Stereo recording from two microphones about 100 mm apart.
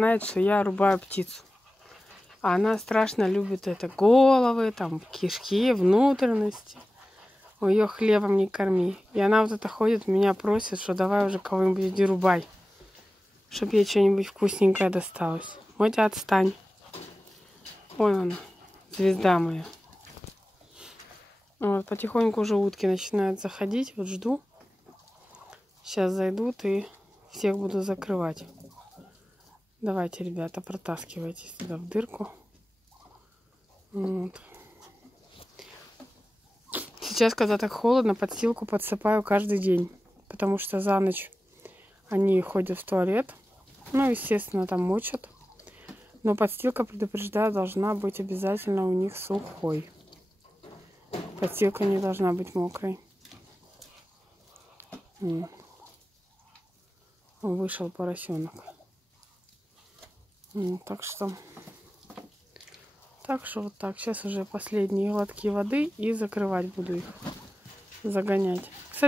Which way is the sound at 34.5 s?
25° right (ahead or behind).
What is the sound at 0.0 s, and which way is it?
Speech, 15° left (ahead or behind).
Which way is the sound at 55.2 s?
35° right (ahead or behind).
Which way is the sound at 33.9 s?
15° right (ahead or behind).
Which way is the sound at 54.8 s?
20° right (ahead or behind).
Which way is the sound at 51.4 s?
25° right (ahead or behind).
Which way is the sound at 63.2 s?
15° right (ahead or behind).